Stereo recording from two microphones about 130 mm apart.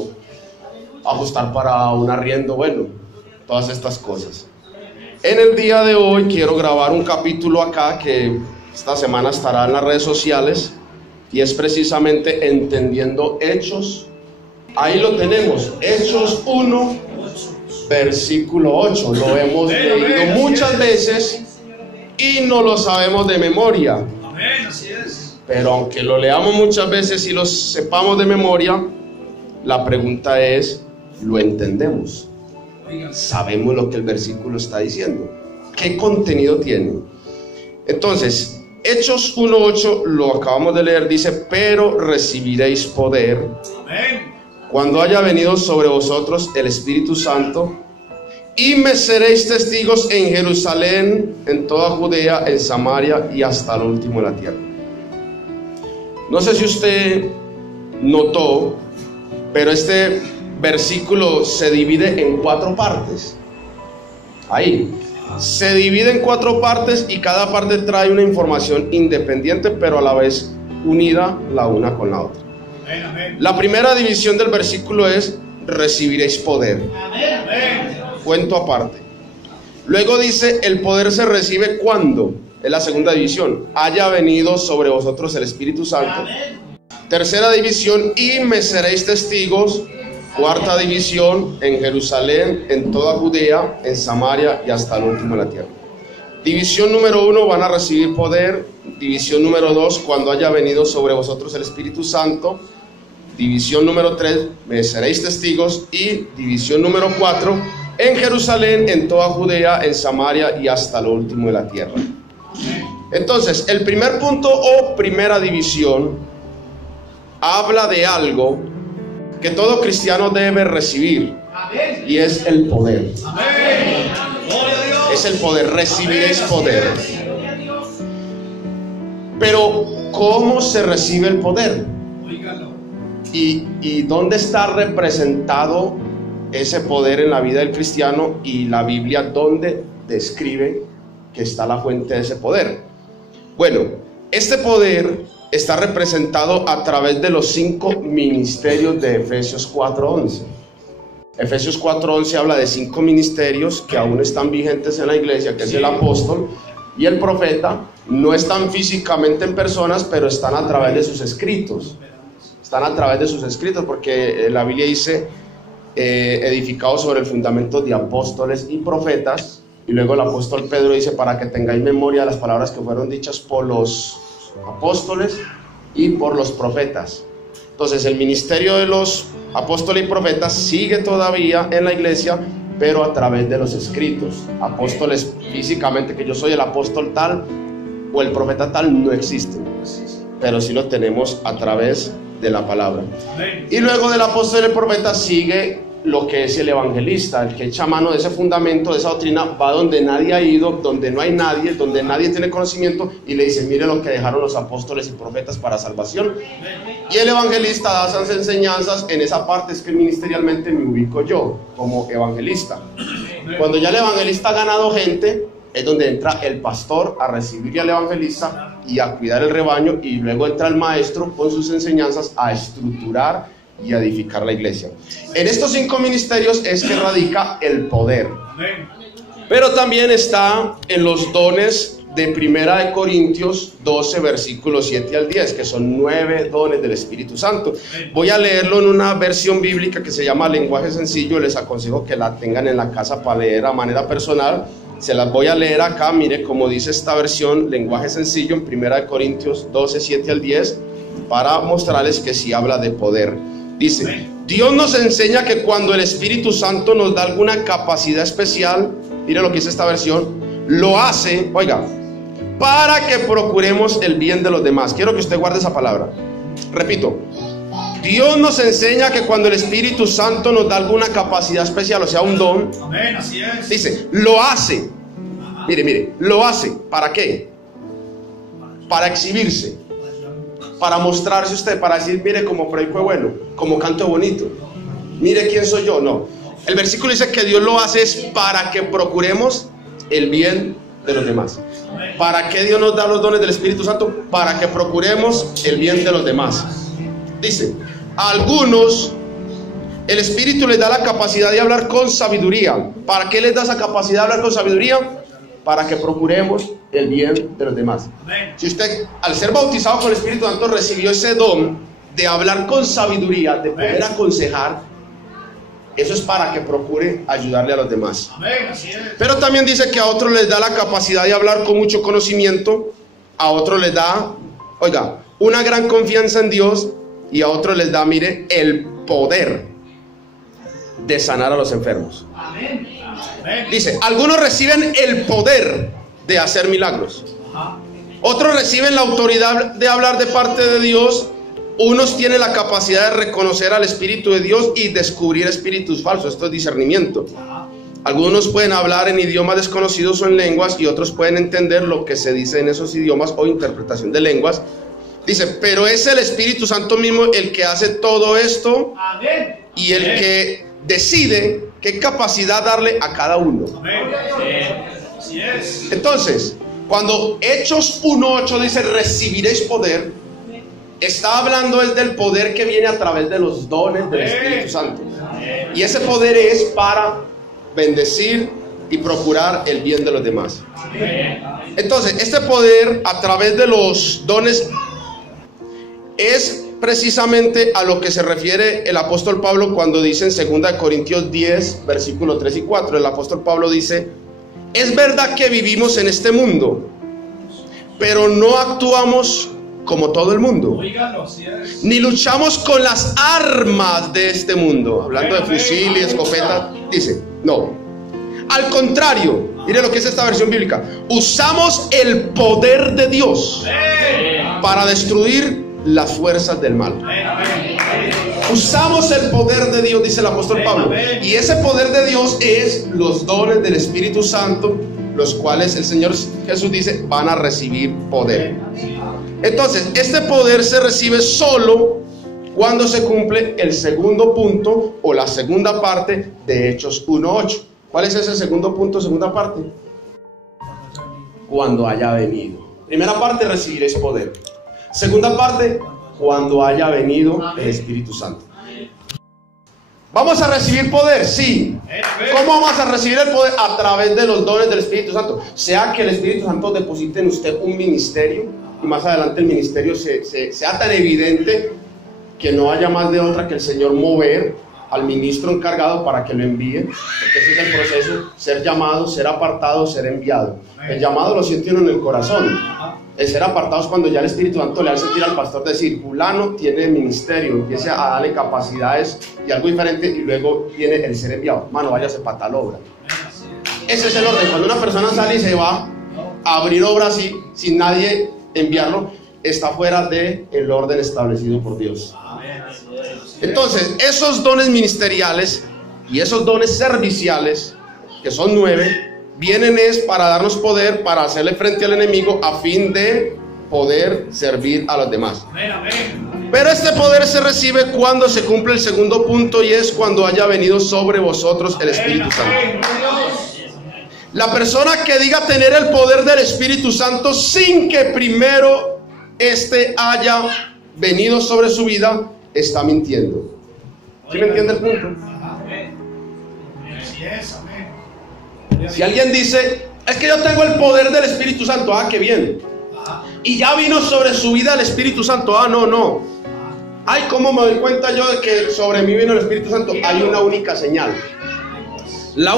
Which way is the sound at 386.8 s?
35° right (ahead or behind).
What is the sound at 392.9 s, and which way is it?
A man's voice, 35° right (ahead or behind).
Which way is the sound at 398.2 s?
25° right (ahead or behind).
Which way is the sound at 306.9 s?
20° right (ahead or behind).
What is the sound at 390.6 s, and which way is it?
A man's voice, 35° right (ahead or behind).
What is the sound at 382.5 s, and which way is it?
A man's voice, 35° right (ahead or behind).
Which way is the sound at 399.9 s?
30° right (ahead or behind).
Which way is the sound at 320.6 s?
25° right (ahead or behind).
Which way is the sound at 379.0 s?
15° right (ahead or behind).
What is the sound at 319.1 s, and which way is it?
A man's voice, 40° right (ahead or behind).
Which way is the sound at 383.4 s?
25° right (ahead or behind).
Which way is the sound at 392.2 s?
5° left (ahead or behind).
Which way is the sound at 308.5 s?
Centre (ahead or behind).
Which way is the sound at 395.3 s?
35° right (ahead or behind).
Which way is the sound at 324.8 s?
30° right (ahead or behind).